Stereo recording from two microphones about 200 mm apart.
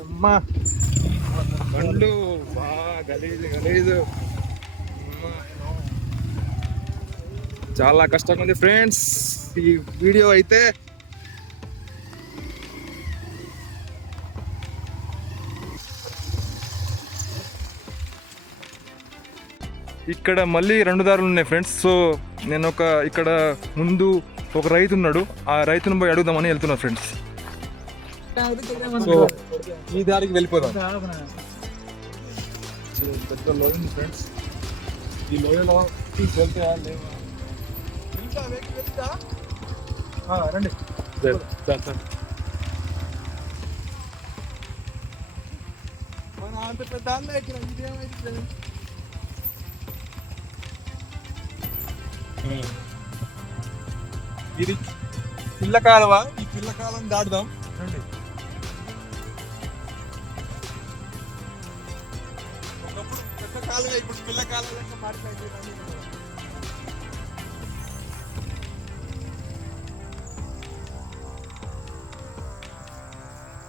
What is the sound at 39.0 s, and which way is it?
Speech, 5° right (ahead or behind).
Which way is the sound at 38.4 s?
10° left (ahead or behind).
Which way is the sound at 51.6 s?
Centre (ahead or behind).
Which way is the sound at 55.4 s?
Centre (ahead or behind).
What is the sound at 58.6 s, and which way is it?
Music, centre (ahead or behind).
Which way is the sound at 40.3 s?
15° right (ahead or behind).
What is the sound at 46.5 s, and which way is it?
Speech, 15° right (ahead or behind).